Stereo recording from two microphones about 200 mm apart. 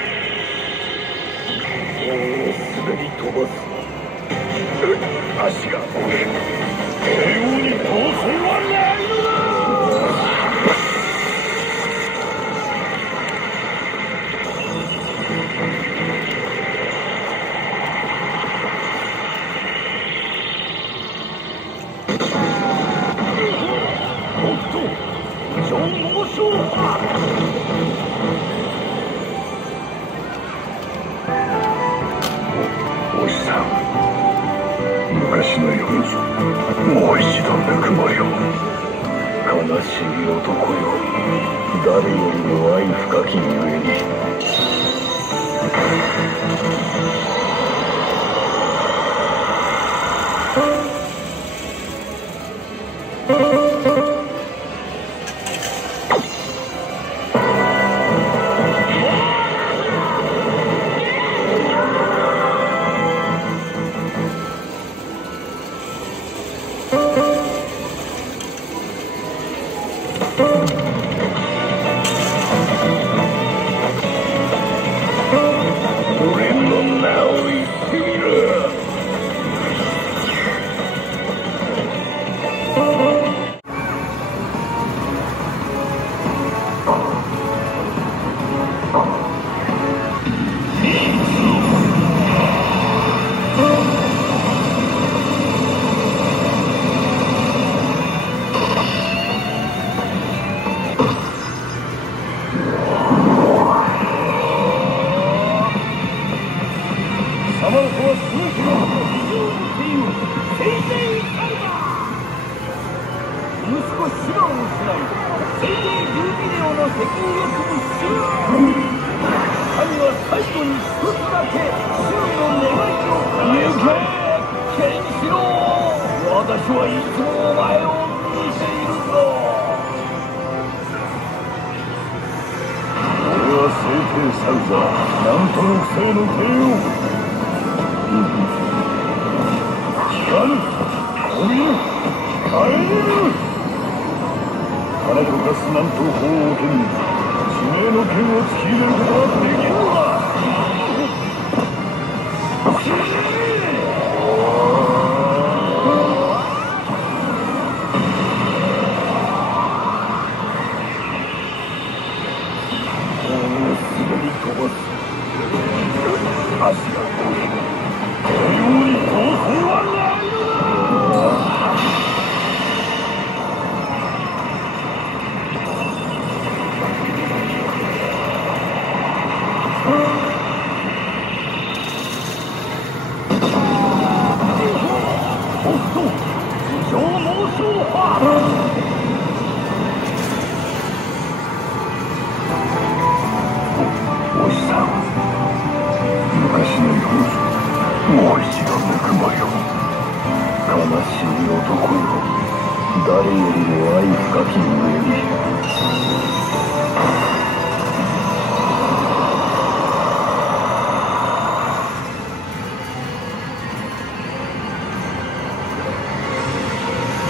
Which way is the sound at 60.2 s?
5° right (ahead or behind).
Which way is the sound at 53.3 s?
5° right (ahead or behind).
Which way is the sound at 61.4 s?
5° right (ahead or behind).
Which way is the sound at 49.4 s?
5° right (ahead or behind).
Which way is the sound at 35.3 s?
5° right (ahead or behind).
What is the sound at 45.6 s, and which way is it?
Music, 5° right (ahead or behind).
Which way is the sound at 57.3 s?
Centre (ahead or behind).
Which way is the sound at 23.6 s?
75° right (ahead or behind).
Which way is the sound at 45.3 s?
10° left (ahead or behind).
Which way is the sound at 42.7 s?
5° right (ahead or behind).